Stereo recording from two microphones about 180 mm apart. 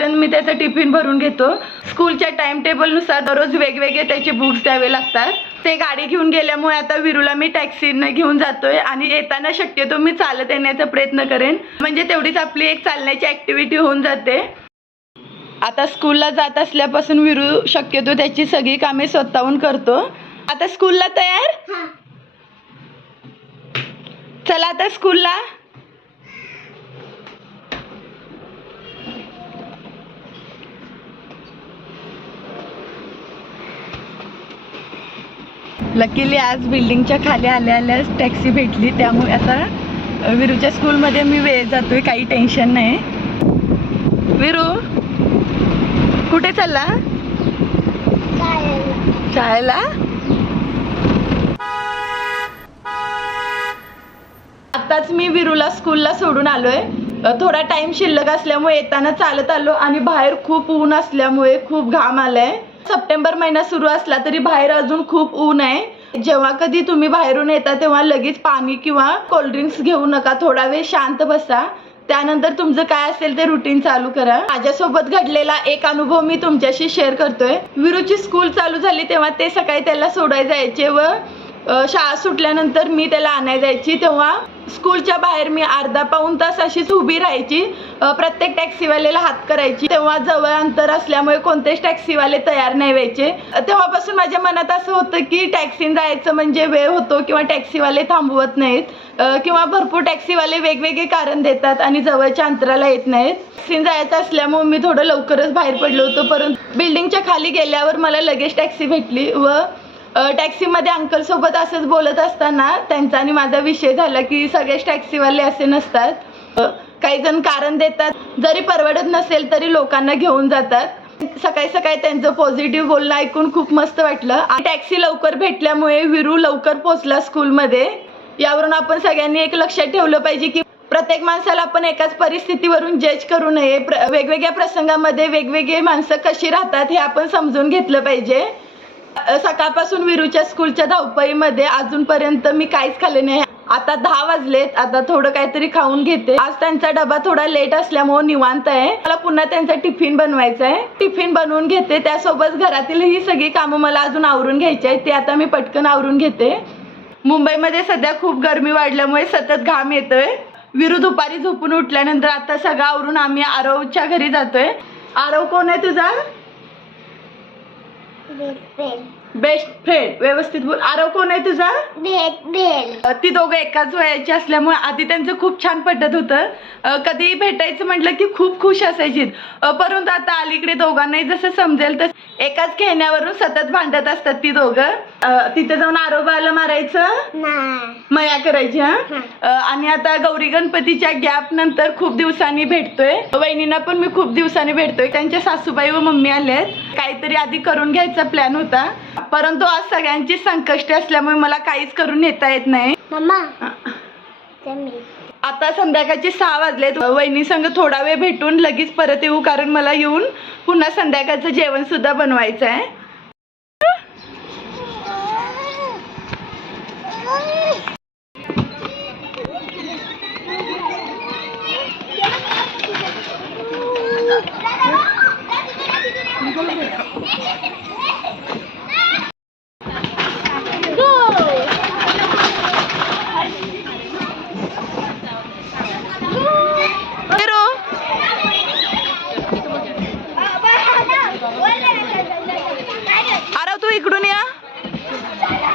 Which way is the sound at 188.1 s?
Centre (ahead or behind).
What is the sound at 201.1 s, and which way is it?
A woman's voice, 5° left (ahead or behind).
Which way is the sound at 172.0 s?
25° right (ahead or behind).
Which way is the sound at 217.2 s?
25° right (ahead or behind).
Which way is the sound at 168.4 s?
20° right (ahead or behind).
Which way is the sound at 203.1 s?
25° right (ahead or behind).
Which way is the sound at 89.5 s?
Centre (ahead or behind).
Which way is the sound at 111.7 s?
5° right (ahead or behind).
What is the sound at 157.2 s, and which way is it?
A woman's voice, 10° left (ahead or behind).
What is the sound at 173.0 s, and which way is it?
A woman's voice, 10° left (ahead or behind).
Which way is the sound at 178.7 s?
5° left (ahead or behind).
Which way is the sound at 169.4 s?
Centre (ahead or behind).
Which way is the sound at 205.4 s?
5° left (ahead or behind).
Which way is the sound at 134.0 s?
Centre (ahead or behind).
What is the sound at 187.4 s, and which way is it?
Speech, 15° right (ahead or behind).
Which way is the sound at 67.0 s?
Centre (ahead or behind).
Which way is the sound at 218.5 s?
5° right (ahead or behind).